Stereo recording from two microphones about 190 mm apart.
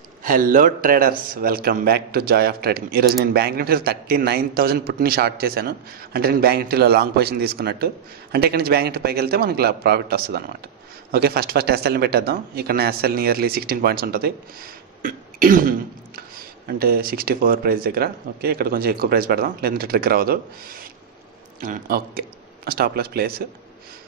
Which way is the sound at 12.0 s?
55° right (ahead or behind).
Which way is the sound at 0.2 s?
45° right (ahead or behind).